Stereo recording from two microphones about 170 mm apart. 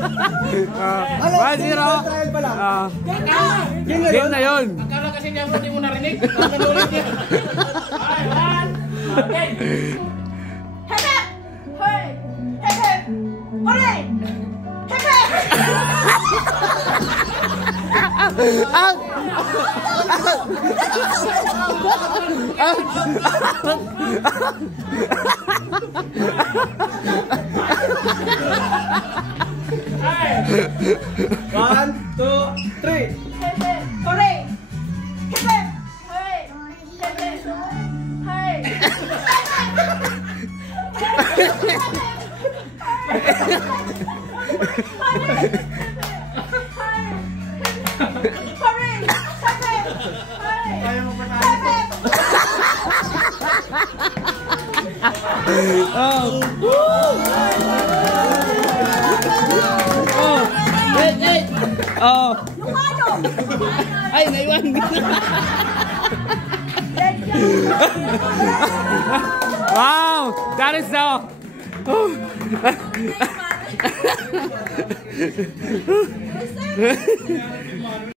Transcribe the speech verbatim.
one zero. Game na yun. Akala kasi niya hindi mo narinig. Nanulit niya. Ay, one. Okay. Hep hep. Hoy. Hep hep. Hooray. Hep hep. Ang. One, two, three. Hooray! Hip hip! Hooray! Hip hip! Hooray! Oh! Oh! Wait, wait! Oh! Ay, naiwan! Wow! That is so... Oh.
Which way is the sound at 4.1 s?
10° left (ahead or behind).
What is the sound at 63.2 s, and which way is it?
Speech, 55° left (ahead or behind).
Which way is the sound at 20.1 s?
20° left (ahead or behind).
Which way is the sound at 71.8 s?
10° right (ahead or behind).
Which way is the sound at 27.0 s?
25° left (ahead or behind).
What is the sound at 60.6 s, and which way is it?
Music, 35° left (ahead or behind).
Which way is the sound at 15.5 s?
10° left (ahead or behind).